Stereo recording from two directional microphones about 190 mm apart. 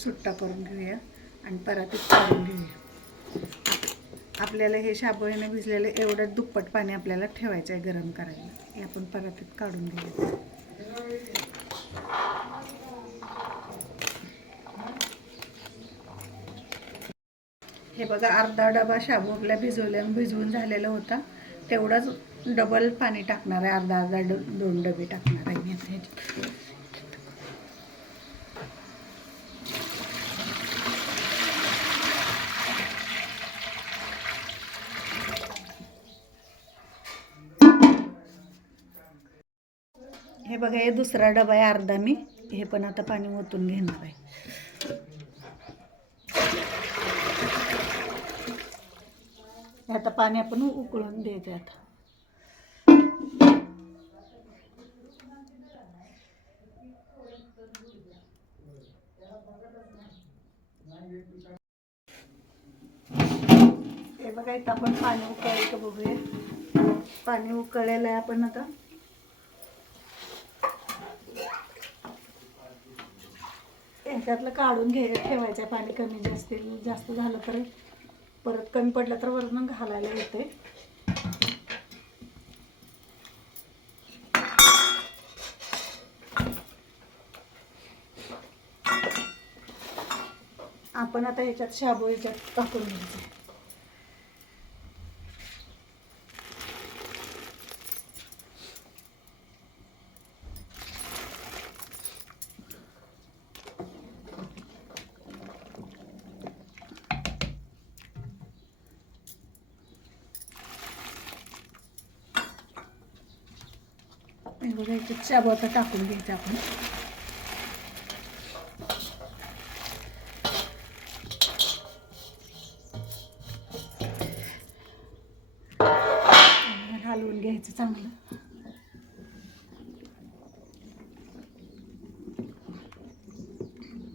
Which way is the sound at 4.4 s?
65° right (ahead or behind).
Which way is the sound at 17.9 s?
45° right (ahead or behind).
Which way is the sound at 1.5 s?
65° right (ahead or behind).